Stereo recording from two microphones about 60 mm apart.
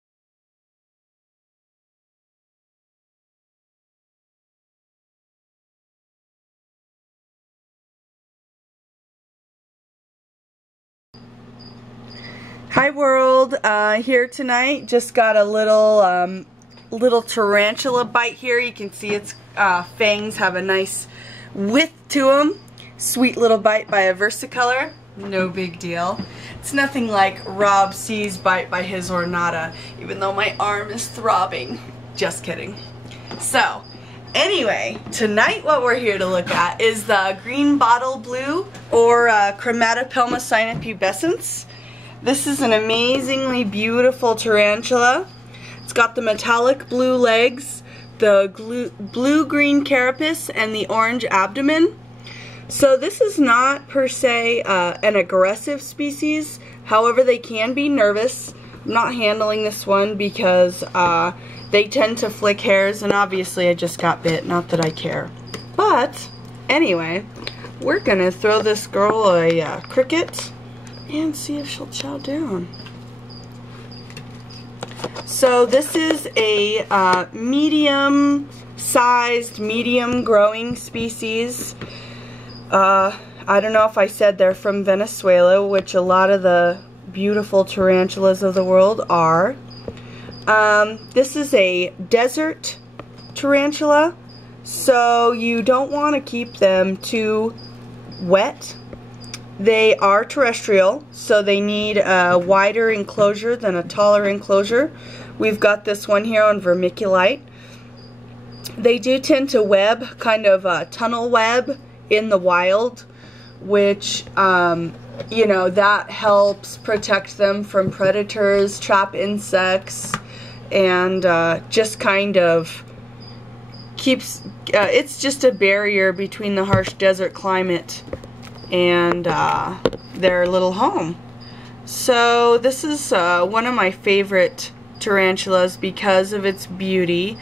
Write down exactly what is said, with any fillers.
Hi world, uh, here tonight. Just got a little um, little tarantula bite here. You can see its uh, fangs have a nice width to them. Sweet little bite by a Versicolor. No big deal. It's nothing like Rob C's bite by his Ornata, even though my arm is throbbing. Just kidding. So, anyway, tonight what we're here to look at is the green bottle blue, or uh, Chromatopelma cynopubescens. This is an amazingly beautiful tarantula. It's got the metallic blue legs, the blue-green carapace, and the orange abdomen. So this is not per se uh, an aggressive species. However, they can be nervous. I'm not handling this one because uh, they tend to flick hairs, and obviously I just got bit, not that I care. But anyway, we're gonna throw this girl a uh, cricket and see if she'll chow down. So this is a uh, medium-sized, medium-growing species. Uh, I don't know if I said they're from Venezuela, which a lot of the beautiful tarantulas of the world are. Um, this is a desert tarantula, so you don't want to keep them too wet. They are terrestrial, so they need a wider enclosure than a taller enclosure. We've got this one here on vermiculite. They do tend to web, kind of a tunnel web in the wild, which, um, you know, that helps protect them from predators, trap insects, and uh, just kind of keeps, uh, it's just a barrier between the harsh desert climate and uh, their little home. So this is uh, one of my favorite tarantulas because of its beauty.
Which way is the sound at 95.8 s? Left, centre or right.
Centre.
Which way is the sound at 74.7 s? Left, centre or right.
Left.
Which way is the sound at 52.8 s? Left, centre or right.
Left.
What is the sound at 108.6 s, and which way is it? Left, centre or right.
Speech, centre.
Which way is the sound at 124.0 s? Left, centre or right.
Centre.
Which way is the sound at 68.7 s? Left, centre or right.
Centre.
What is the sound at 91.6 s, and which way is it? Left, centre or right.
Speech, centre.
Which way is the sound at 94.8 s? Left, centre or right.
Left.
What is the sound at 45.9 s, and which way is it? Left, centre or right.
Speech, centre.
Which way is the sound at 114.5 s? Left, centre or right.
Centre.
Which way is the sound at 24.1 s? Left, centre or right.
Right.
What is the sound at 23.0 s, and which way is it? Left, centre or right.
A woman's voice, right.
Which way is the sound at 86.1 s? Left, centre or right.
Left.